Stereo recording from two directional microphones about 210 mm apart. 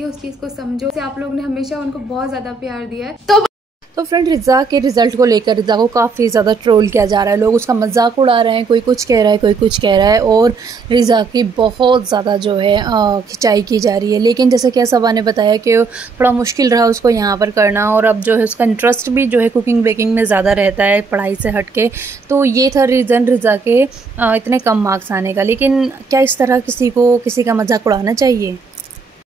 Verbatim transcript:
उस चीज को समझो। आप लोग ने हमेशा उनको बहुत ज्यादा प्यार दिया है। तो तो फ्रेंड रिज़ा के रिजल्ट को लेकर रिज़ा को काफ़ी ज़्यादा ट्रोल किया जा रहा है, लोग उसका मजाक उड़ा रहे हैं, कोई कुछ कह रहा है कोई कुछ कह रहा है और रिज़ा की बहुत ज़्यादा जो है खिंचाई की जा रही है। लेकिन जैसे कि सबा ने बताया कि थोड़ा मुश्किल रहा उसको यहाँ पर करना और अब जो है उसका इंटरेस्ट भी जो है कुकिंग बेकिंग में ज़्यादा रहता है पढ़ाई से हट के। तो ये था रीज़न रिज़ा के इतने कम मार्क्स आने का। लेकिन क्या इस तरह किसी को किसी का मजाक उड़ाना चाहिए?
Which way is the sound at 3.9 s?
15° right (ahead or behind).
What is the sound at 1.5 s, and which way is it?
A man's voice, centre (ahead or behind).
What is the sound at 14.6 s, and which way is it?
A woman's voice, 20° right (ahead or behind).